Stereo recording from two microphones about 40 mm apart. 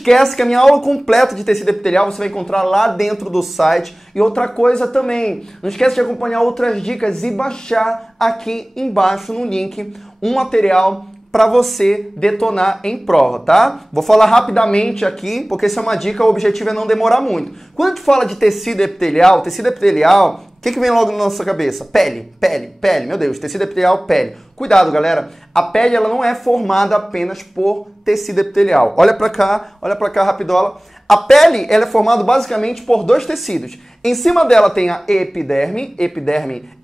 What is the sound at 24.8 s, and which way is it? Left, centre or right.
Speech, centre.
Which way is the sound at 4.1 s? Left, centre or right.
Centre.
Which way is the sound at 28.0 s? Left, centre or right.
Centre.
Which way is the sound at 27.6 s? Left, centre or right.
Centre.